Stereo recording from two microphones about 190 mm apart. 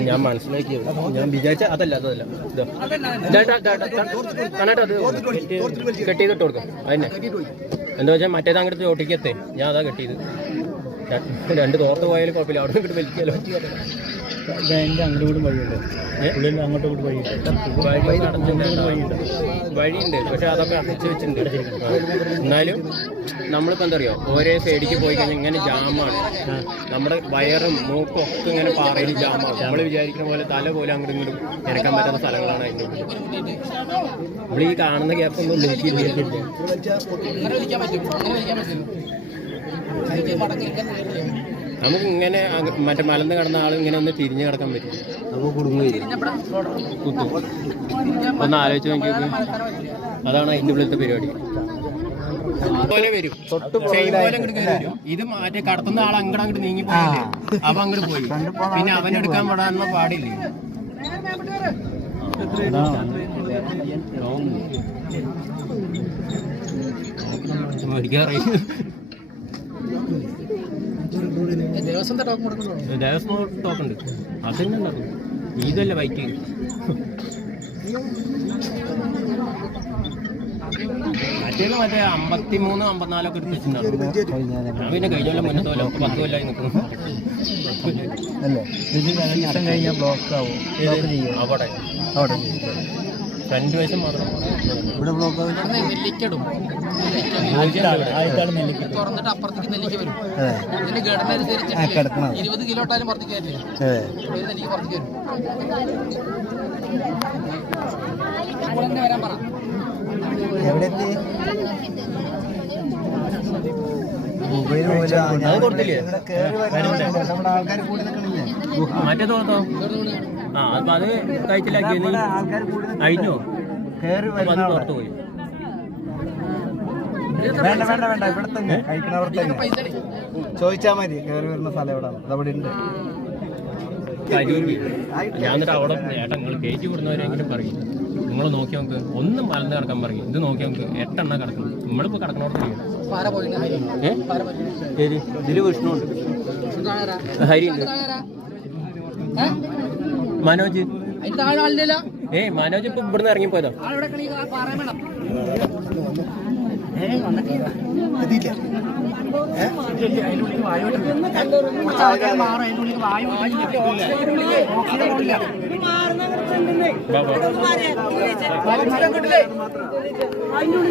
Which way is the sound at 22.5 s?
55° right (ahead or behind).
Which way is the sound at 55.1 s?
45° right (ahead or behind).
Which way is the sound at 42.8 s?
65° right (ahead or behind).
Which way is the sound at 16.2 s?
65° right (ahead or behind).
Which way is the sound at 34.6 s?
60° right (ahead or behind).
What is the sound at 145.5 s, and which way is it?
Speech, 5° right (ahead or behind).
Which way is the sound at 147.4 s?
70° right (ahead or behind).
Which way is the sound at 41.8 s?
60° right (ahead or behind).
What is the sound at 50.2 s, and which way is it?
A man's voice, 50° right (ahead or behind).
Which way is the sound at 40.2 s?
40° right (ahead or behind).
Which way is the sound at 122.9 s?
90° right.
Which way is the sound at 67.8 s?
45° right (ahead or behind).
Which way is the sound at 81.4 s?
50° right (ahead or behind).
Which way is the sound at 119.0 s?
60° right (ahead or behind).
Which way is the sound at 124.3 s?
90° right.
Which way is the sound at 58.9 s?
55° right (ahead or behind).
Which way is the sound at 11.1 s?
60° right (ahead or behind).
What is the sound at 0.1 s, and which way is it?
A man's voice, 55° right (ahead or behind).